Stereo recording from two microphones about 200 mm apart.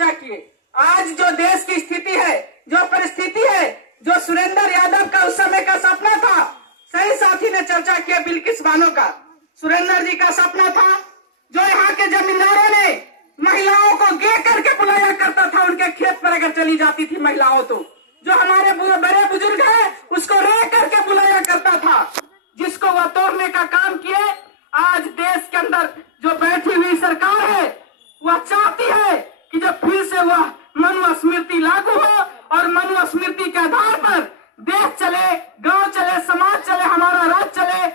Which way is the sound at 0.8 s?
60° left (ahead or behind).